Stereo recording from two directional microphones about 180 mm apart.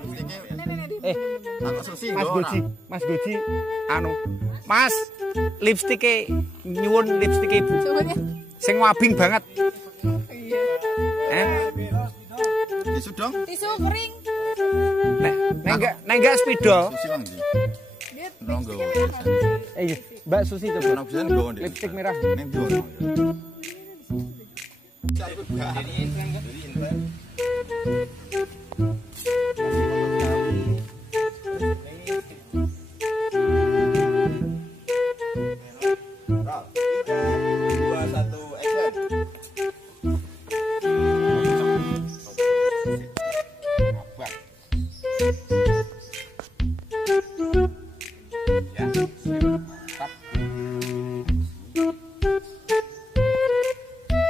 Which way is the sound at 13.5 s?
30° left (ahead or behind).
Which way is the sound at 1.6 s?
10° left (ahead or behind).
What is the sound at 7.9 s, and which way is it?
Speech, 25° left (ahead or behind).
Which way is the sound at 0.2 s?
20° left (ahead or behind).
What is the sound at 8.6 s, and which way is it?
Speech, 5° left (ahead or behind).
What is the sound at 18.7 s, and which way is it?
Speech, centre (ahead or behind).